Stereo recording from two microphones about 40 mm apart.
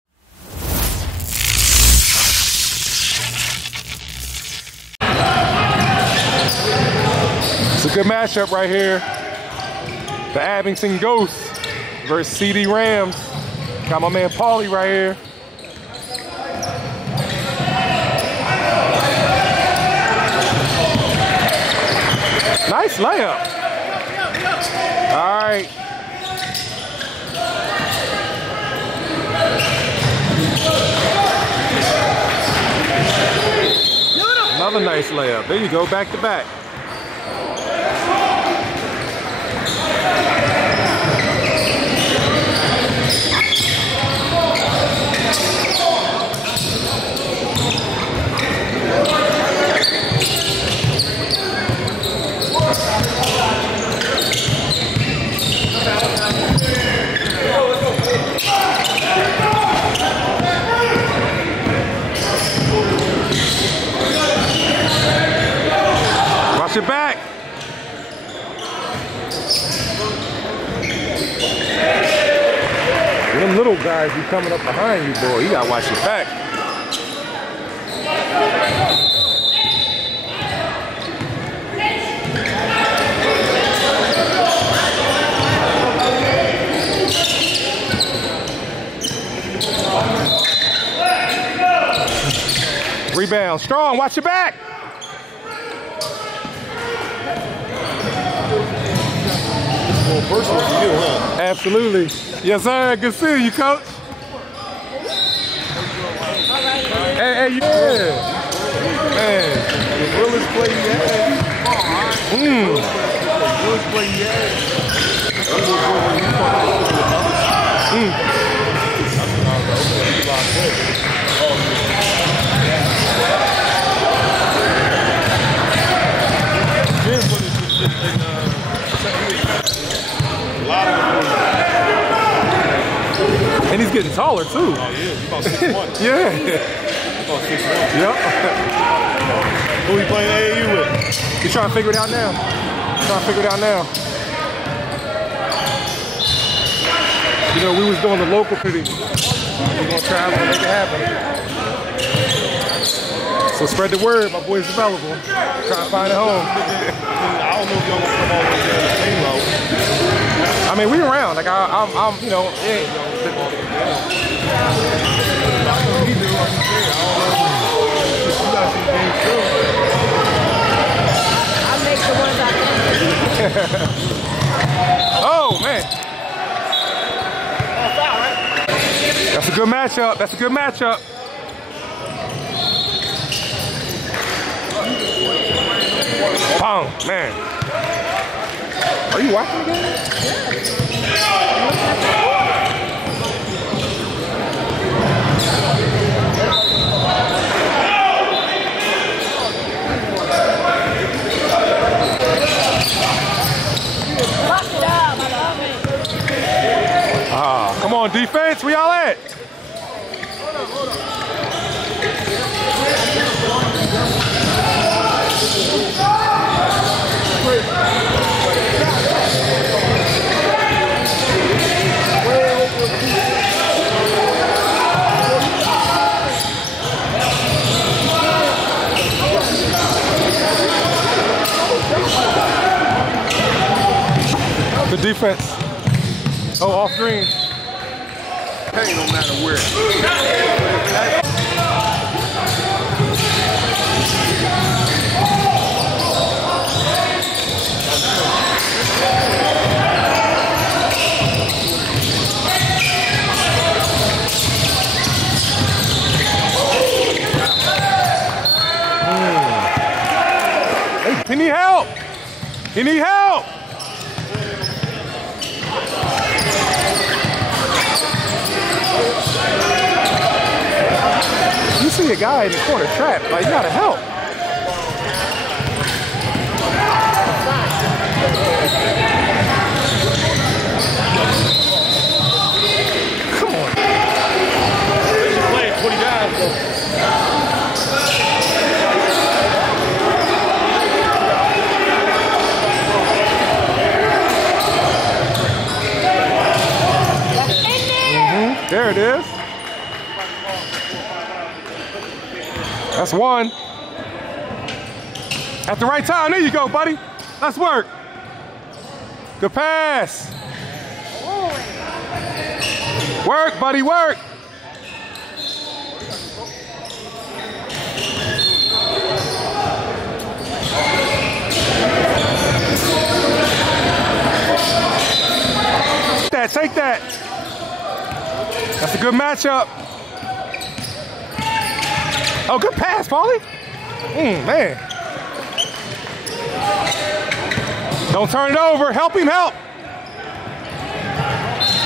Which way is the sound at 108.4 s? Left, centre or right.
Centre.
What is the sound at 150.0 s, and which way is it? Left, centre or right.
Speech, centre.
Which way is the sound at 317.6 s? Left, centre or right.
Centre.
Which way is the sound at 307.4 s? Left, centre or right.
Centre.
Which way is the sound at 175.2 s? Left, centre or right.
Centre.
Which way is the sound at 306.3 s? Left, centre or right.
Right.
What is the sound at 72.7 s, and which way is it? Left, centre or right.
Speech, centre.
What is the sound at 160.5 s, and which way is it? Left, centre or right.
Speech, centre.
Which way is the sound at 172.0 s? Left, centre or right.
Centre.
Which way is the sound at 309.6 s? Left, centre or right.
Centre.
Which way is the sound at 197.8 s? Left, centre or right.
Centre.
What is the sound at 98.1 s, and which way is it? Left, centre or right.
Basketball bounce, centre.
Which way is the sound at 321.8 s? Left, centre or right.
Centre.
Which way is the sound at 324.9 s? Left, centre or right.
Centre.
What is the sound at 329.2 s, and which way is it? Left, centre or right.
Speech, right.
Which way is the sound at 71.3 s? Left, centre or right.
Centre.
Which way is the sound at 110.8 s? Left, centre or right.
Centre.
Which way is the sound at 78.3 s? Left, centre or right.
Centre.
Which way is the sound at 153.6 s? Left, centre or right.
Centre.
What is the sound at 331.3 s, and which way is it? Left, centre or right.
Basketball bounce, centre.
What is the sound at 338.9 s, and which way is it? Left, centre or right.
Speech, centre.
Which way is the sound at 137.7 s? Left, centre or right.
Centre.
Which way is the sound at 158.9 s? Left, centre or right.
Centre.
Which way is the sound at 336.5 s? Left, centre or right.
Centre.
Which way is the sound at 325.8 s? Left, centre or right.
Centre.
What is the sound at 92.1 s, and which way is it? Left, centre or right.
Basketball bounce, centre.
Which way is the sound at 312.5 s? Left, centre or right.
Centre.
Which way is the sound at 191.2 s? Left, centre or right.
Centre.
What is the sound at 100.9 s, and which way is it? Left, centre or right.
Speech, centre.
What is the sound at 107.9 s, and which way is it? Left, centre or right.
Speech, centre.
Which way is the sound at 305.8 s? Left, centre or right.
Centre.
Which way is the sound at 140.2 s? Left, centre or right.
Left.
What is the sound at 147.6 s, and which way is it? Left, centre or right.
Speech, centre.